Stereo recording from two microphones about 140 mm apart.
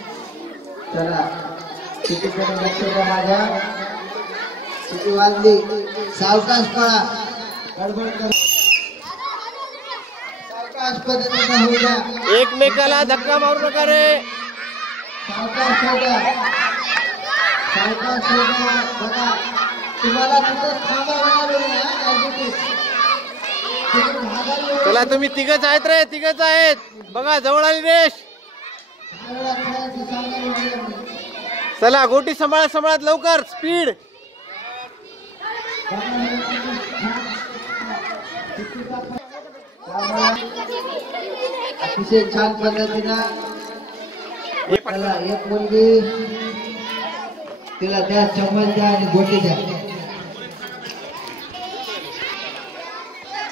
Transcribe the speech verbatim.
चला तिकीटकडे लक्ष द्या माझ्या. किती वाजली सावकाश पळा गडबड कर सावकाश पद्धतीने होऊ द्या. एकमेकाला धक्का मारू नका रे. सावकाश होऊ द्या सावकाश होऊ द्या. बघा तुम्हाला तिथं थांबावं लागेल. चला तुम्ही तिघच आहेत रे तिघच आहेत. बघा जवळ आली रेष. चला गोटी सांभाळत सांभाळत लवकर स्पीड. अतिशय छान पद्धतीनं एक मुलगी तिला द्या चम्मच द्या आणि गोटी द्या.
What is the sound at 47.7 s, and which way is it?
A man's voice, 70° right (ahead or behind).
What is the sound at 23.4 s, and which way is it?
Run, 55° left (ahead or behind).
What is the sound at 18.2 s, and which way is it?
Speech, 30° left (ahead or behind).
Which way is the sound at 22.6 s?
50° left (ahead or behind).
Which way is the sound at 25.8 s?
40° right (ahead or behind).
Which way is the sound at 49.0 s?
90° right.